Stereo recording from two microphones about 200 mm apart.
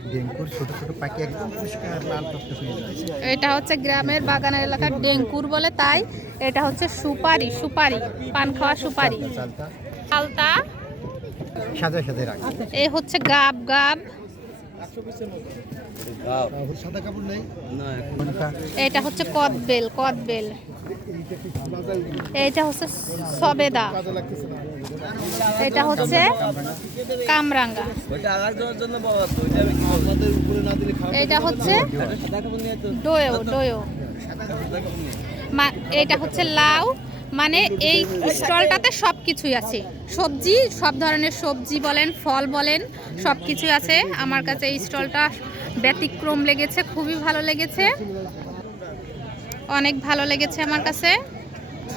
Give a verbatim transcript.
ডেঙ্কুর ছোট ছোট পাখি একদম পরিষ্কার লাল টকটকে হয়ে যাচ্ছে। এটা হচ্ছে গ্রামের বাগানের এলাকার ডেঙ্কুর বলে, তাই এটা হচ্ছে সুপারি, সুপারি পান খাওয়া সুপারি। আলতা সাদা সাদা রাখ। এই হচ্ছে গাব, গাব সাদা কাপড় নাই না। এটা হচ্ছে কদবেল, কদবেল। এটা হচ্ছে সবেদা। এটা হচ্ছে কামরাঙ্গা। এটা হচ্ছে ডোয়ো, ডোয়ো। এটা হচ্ছে লাউ, মানে এই স্টলটাতে সব কিছুই আছে, সবজি, সব ধরনের সবজি বলেন, ফল বলেন, সব কিছুই আছে। আমার কাছে এই স্টলটা ব্যতিক্রম লেগেছে, খুবই ভালো লেগেছে, অনেক ভালো লেগেছে আমার কাছে।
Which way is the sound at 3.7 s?
15° right (ahead or behind).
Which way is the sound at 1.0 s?
5° right (ahead or behind).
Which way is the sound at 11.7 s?
10° left (ahead or behind).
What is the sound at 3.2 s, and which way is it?
Speech, centre (ahead or behind).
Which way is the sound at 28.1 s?
55° right (ahead or behind).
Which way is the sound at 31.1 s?
15° right (ahead or behind).